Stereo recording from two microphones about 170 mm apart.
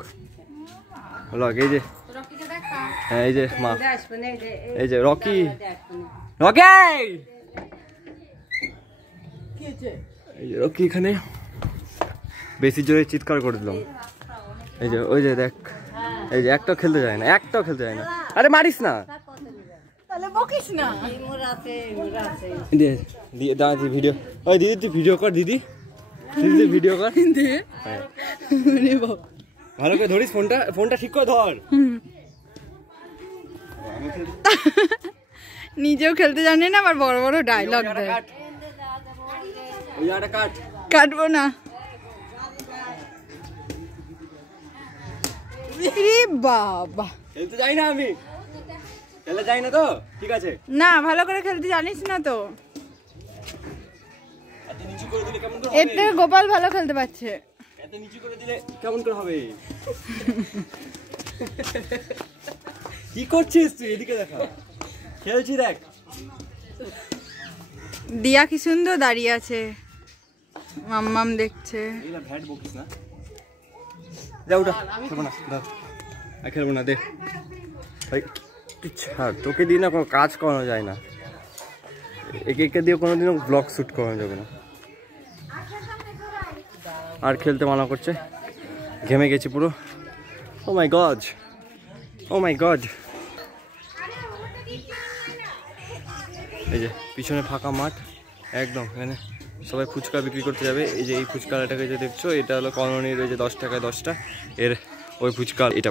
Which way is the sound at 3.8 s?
55° left (ahead or behind).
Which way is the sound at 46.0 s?
10° left (ahead or behind).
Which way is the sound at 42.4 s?
40° right (ahead or behind).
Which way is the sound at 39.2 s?
45° right (ahead or behind).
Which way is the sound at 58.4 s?
30° right (ahead or behind).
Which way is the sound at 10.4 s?
15° right (ahead or behind).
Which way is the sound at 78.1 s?
15° left (ahead or behind).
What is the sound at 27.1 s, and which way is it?
Speech, 85° left.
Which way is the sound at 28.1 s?
60° left (ahead or behind).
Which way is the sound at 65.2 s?
30° left (ahead or behind).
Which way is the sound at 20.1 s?
10° right (ahead or behind).